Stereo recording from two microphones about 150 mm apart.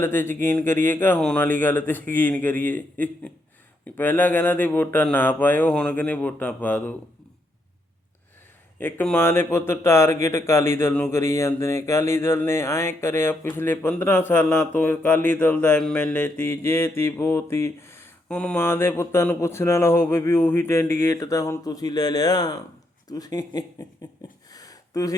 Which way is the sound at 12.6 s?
15° left (ahead or behind).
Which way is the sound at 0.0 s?
15° left (ahead or behind).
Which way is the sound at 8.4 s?
10° left (ahead or behind).